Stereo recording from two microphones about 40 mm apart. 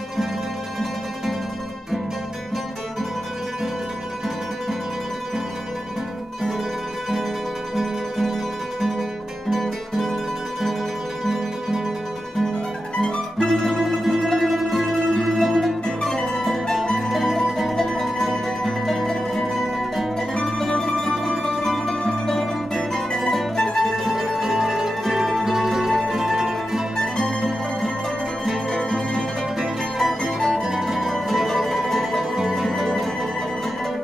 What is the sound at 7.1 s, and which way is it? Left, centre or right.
Music, centre.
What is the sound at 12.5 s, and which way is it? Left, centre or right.
Music, left.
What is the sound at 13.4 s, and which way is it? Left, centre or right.
Music, centre.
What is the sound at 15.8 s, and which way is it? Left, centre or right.
Music, centre.